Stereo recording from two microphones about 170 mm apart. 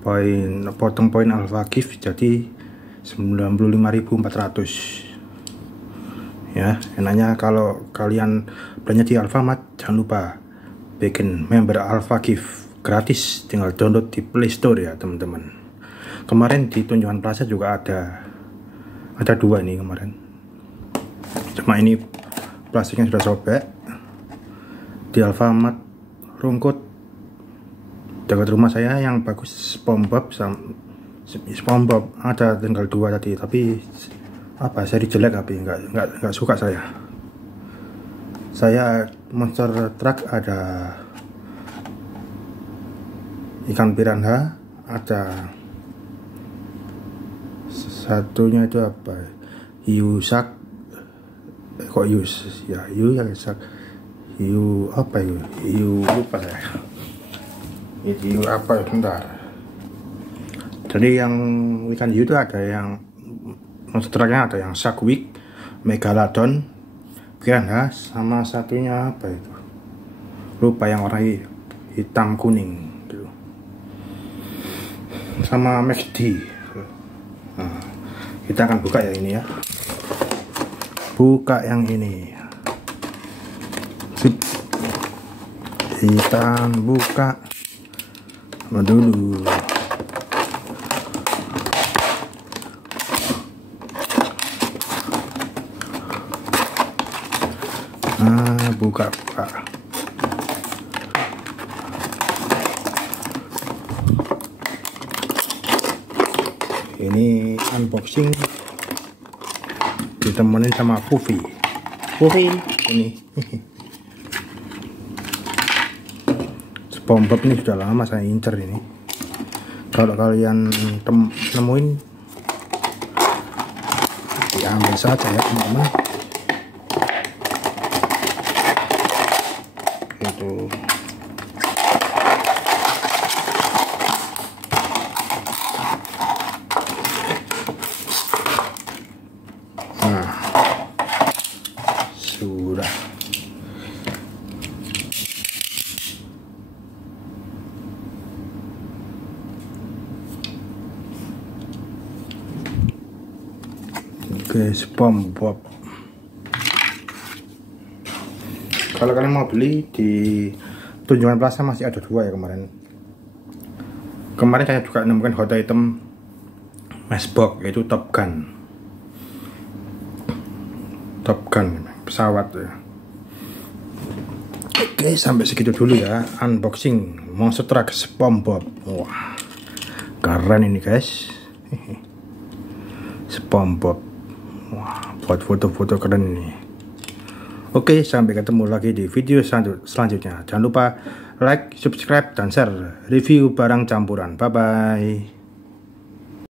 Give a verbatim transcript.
poin potong poin alpha gift jadi sembilan puluh lima ribu empat ratus ya. Enaknya kalau kalian belanja di Alfamart, jangan lupa bikin member Alpha Gift gratis, tinggal download di Play Store ya teman-teman. Kemarin di Tunjungan Plaza juga ada ada dua nih kemarin, cuma ini plastiknya sudah sobek. Di Alfamart Rungkut dekat rumah saya yang bagus SpongeBob sama SpongeBob ada tinggal dua tadi, tapi apa seri jelek, tapi nggak nggak nggak suka saya. Saya monster truck ada ikan piranha, ada satunya itu apa Yusak, kok Yus ya Yu ya Yusak Yu apa itu Yu lupa saya itu Yu apa ya, bentar. Jadi yang ikan hiu itu ada yang monster trucknya, ada yang Sharkweek, Megalodon, Piranha, sama satunya apa itu lupa, yang warna hitam kuning gitu. Sama M A C D. Nah, kita akan buka ya ini ya, buka yang ini. Sip. Kita buka dulu. Nah, buka buka. Ini unboxing ditemenin sama Puffy. Puffy ini. SpongeBob ini sudah lama saya incer ini. Kalau kalian nemuin, diambil saja ya teman-teman. Itu nah sudah oke. SpongeBob, kalau kalian mau beli di Tunjungan Plaza masih ada dua ya kemarin. Kemarin saya juga nemukan hot item Matchbox, yaitu Top Gun. Top Gun pesawat ya. Oke, sampai segitu dulu ya unboxing monster truck SpongeBob. Wah, keren ini guys. SpongeBob. Wah, buat foto-foto keren ini. Oke, sampai ketemu lagi di video selanjutnya. Jangan lupa like, subscribe, dan share review barang campuran. Bye bye.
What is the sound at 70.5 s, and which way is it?
Speech, 15° right (ahead or behind).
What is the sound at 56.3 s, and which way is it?
Speech, 10° right (ahead or behind).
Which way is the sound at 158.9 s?
Centre (ahead or behind).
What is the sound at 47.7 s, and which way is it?
Speech, 20° right (ahead or behind).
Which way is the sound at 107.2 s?
45° right (ahead or behind).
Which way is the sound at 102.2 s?
5° left (ahead or behind).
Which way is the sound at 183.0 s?
Centre (ahead or behind).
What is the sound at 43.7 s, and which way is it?
Speech, 15° right (ahead or behind).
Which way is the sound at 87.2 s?
15° left (ahead or behind).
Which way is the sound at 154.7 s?
10° left (ahead or behind).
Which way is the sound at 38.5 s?
20° right (ahead or behind).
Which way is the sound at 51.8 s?
25° right (ahead or behind).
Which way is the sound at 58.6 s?
10° left (ahead or behind).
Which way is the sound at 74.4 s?
10° right (ahead or behind).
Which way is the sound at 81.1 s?
10° right (ahead or behind).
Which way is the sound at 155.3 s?
5° right (ahead or behind).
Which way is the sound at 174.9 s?
25° right (ahead or behind).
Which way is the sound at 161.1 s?
15° right (ahead or behind).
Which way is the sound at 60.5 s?
5° right (ahead or behind).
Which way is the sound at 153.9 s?
15° left (ahead or behind).